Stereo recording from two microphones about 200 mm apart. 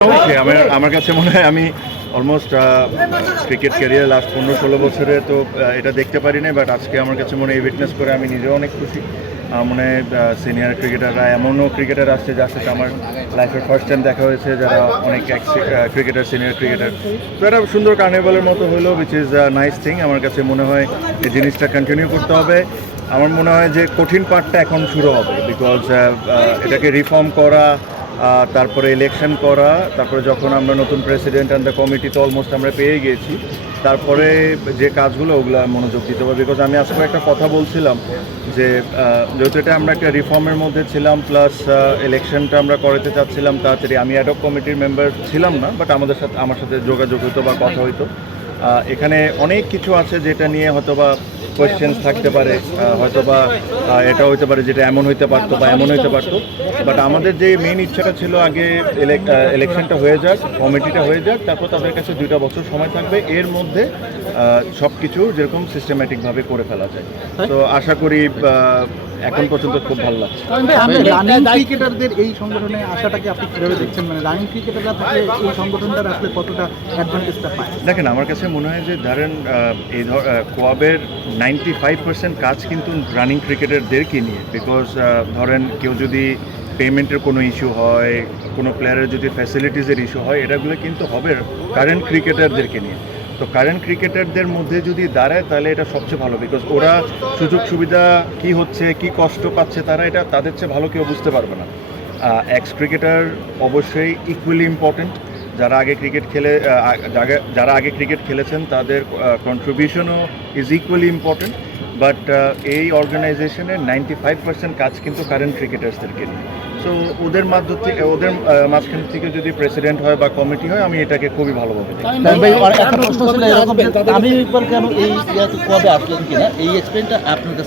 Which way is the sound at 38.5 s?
55° right (ahead or behind).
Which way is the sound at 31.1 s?
55° right (ahead or behind).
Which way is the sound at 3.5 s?
65° right (ahead or behind).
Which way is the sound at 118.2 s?
50° right (ahead or behind).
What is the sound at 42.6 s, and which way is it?
Speech, 55° right (ahead or behind).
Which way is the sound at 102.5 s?
55° right (ahead or behind).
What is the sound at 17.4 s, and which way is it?
Speech, 60° right (ahead or behind).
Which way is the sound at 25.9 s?
60° right (ahead or behind).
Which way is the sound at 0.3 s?
60° right (ahead or behind).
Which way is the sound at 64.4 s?
60° right (ahead or behind).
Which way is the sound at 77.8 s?
55° right (ahead or behind).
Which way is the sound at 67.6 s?
60° right (ahead or behind).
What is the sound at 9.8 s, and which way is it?
Speech, 60° right (ahead or behind).